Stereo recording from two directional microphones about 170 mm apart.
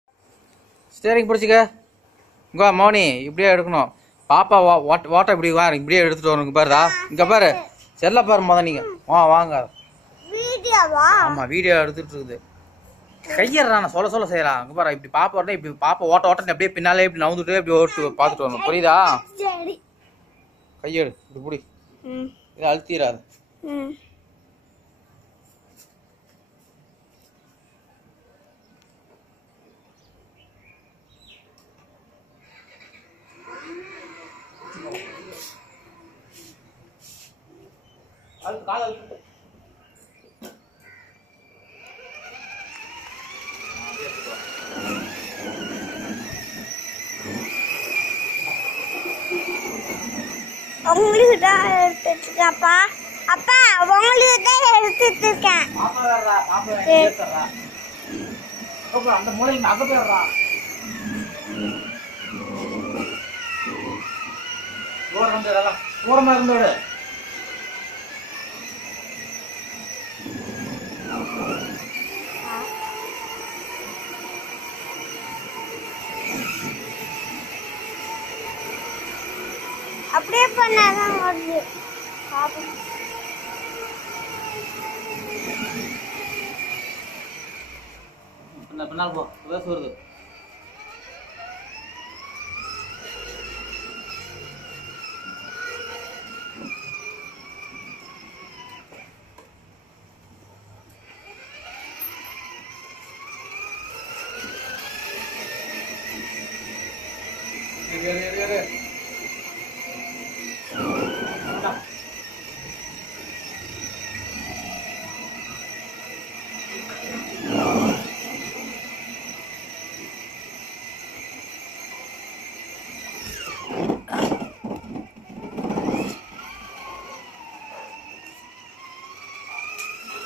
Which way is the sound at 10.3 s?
20° left (ahead or behind).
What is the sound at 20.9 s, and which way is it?
Speech, 40° right (ahead or behind).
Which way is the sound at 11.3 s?
Centre (ahead or behind).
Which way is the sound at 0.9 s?
Centre (ahead or behind).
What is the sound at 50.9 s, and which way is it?
A child's voice, 5° left (ahead or behind).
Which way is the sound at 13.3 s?
10° left (ahead or behind).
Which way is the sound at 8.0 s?
10° left (ahead or behind).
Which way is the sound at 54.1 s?
15° left (ahead or behind).